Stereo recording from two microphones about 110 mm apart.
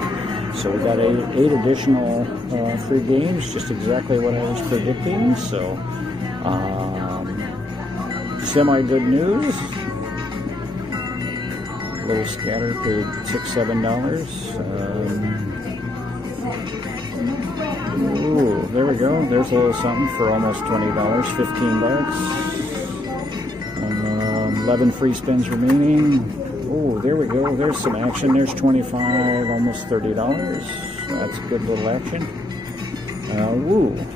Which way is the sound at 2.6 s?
55° right (ahead or behind).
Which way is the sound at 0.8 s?
55° right (ahead or behind).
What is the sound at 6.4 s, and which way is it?
Speech, 50° right (ahead or behind).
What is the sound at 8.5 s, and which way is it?
Speech, 55° right (ahead or behind).